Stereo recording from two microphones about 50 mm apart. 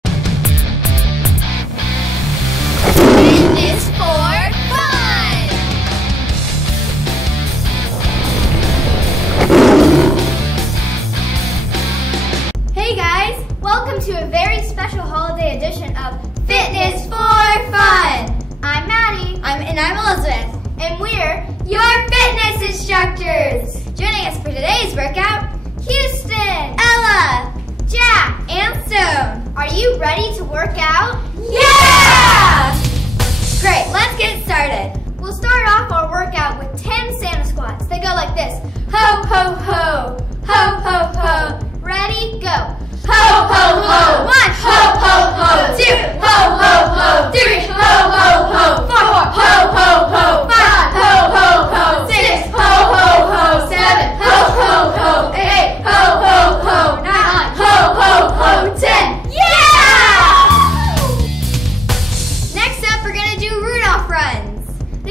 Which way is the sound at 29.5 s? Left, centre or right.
Centre.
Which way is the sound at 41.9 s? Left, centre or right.
Centre.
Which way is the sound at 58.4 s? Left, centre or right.
Centre.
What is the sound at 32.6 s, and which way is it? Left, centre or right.
Music, centre.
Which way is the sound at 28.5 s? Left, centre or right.
Centre.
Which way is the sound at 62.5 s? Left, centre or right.
Centre.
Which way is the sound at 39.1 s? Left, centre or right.
Centre.